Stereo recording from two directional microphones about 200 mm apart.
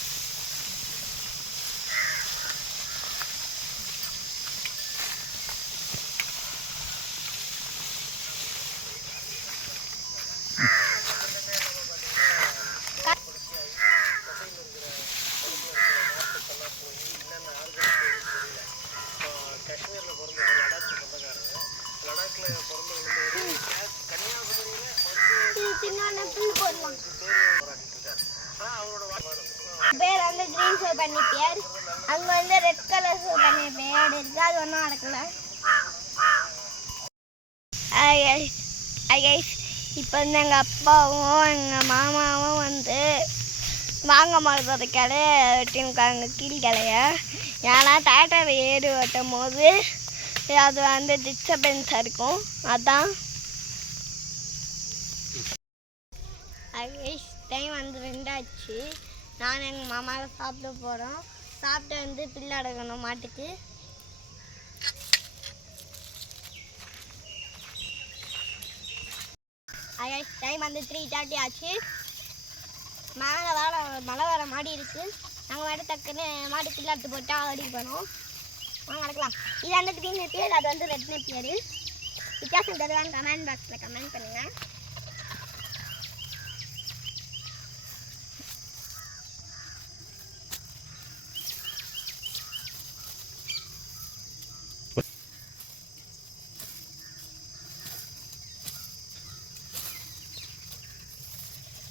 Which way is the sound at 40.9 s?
5° right (ahead or behind).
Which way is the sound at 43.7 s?
Centre (ahead or behind).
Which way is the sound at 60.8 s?
40° left (ahead or behind).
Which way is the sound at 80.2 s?
45° left (ahead or behind).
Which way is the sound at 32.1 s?
15° right (ahead or behind).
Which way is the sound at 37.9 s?
5° right (ahead or behind).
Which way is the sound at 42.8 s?
10° right (ahead or behind).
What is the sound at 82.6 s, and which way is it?
Speech, 45° right (ahead or behind).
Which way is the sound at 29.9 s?
Centre (ahead or behind).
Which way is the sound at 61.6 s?
45° left (ahead or behind).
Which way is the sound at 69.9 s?
5° left (ahead or behind).